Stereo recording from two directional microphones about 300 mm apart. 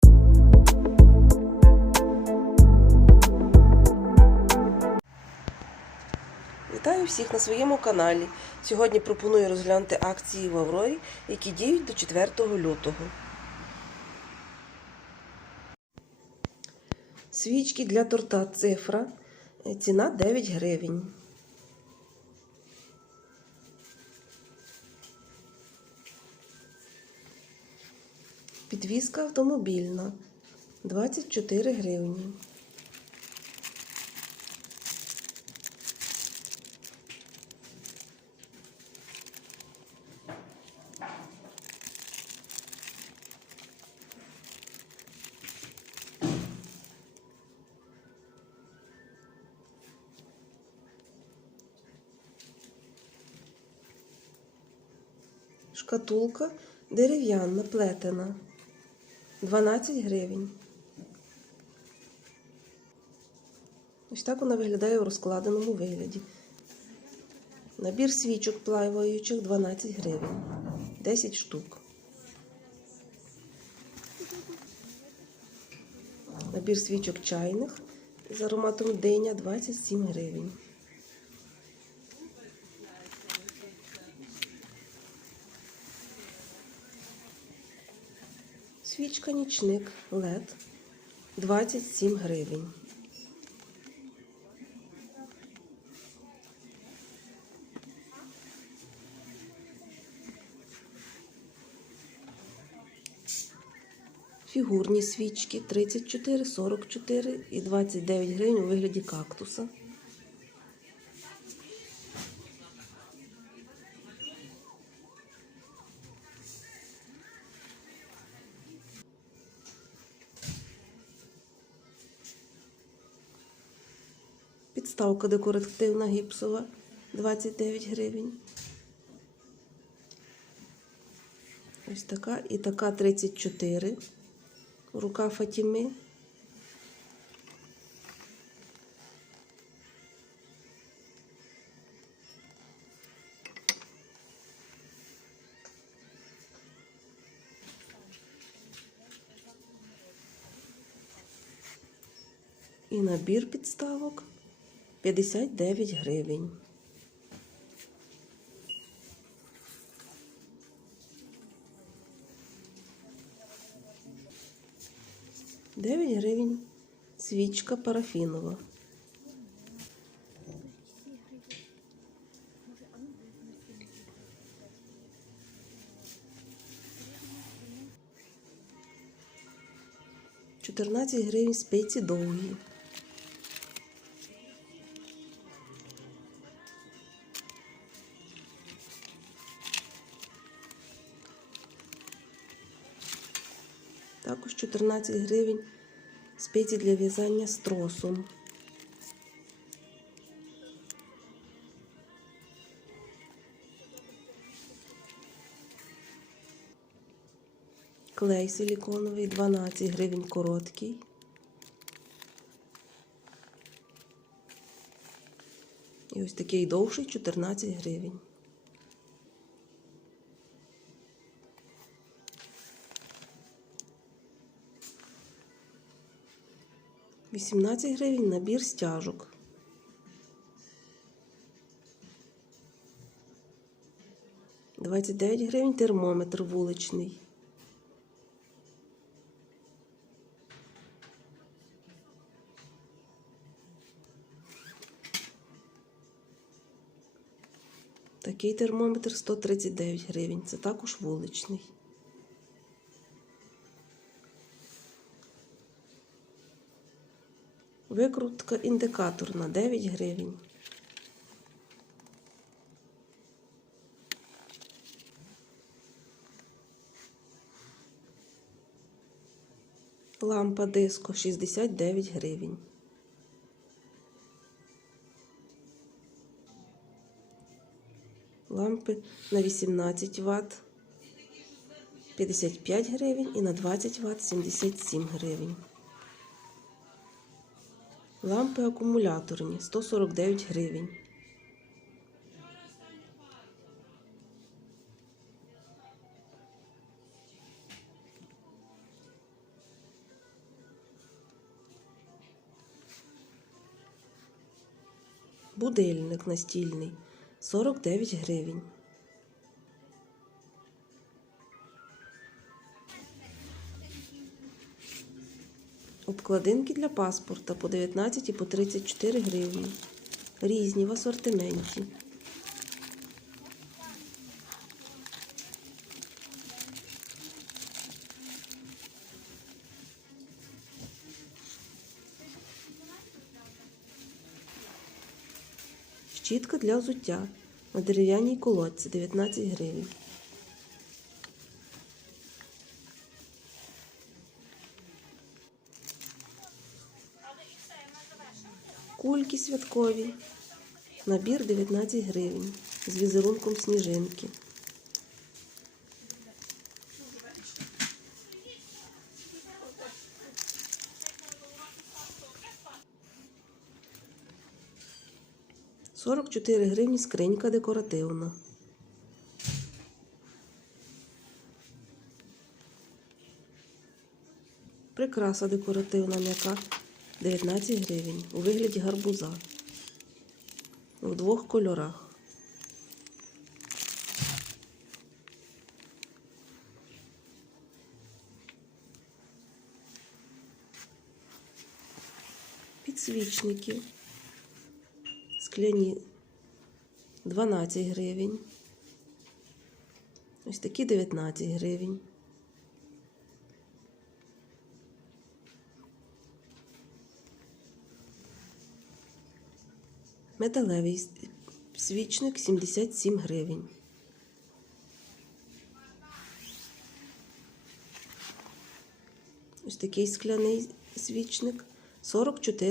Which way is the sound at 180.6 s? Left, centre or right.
Centre.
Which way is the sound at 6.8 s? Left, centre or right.
Centre.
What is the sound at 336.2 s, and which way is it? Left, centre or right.
Speech, centre.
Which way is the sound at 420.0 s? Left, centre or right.
Centre.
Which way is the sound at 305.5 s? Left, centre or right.
Centre.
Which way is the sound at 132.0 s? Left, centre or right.
Centre.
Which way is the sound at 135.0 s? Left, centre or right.
Centre.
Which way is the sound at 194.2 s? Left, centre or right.
Centre.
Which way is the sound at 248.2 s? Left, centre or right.
Centre.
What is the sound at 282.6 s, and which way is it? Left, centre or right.
Speech, centre.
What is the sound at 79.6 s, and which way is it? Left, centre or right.
Speech, centre.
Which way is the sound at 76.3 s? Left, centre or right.
Centre.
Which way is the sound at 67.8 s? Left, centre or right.
Centre.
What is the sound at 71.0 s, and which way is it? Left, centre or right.
Speech, centre.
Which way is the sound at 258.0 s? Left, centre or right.
Centre.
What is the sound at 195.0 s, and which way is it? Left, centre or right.
Speech, left.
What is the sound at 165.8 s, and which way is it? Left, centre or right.
Speech, centre.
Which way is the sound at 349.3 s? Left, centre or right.
Centre.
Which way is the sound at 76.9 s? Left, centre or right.
Centre.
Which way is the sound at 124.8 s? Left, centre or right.
Centre.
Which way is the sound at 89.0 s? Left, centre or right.
Centre.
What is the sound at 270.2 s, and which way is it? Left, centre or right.
Speech, centre.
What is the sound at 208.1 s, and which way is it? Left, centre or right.
Speech, centre.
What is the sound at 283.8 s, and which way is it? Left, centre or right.
Speech, centre.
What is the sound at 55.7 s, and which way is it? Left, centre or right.
Speech, centre.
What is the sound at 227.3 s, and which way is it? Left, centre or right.
A woman's voice, centre.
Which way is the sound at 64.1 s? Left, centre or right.
Centre.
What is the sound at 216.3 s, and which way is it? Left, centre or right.
Speech, centre.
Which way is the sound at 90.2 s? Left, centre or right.
Centre.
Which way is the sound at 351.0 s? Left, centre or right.
Centre.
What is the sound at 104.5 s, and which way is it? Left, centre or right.
A woman's voice, centre.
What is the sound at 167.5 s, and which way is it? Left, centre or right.
Speech, centre.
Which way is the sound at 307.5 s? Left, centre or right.
Centre.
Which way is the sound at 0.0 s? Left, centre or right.
Centre.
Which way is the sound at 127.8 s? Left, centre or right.
Centre.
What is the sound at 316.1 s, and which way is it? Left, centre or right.
Speech, centre.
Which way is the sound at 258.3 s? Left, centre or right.
Centre.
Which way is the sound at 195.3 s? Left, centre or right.
Centre.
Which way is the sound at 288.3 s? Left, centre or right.
Centre.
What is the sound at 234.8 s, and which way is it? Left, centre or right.
Speech, centre.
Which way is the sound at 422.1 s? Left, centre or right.
Centre.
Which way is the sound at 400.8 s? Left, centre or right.
Centre.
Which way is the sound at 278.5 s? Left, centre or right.
Centre.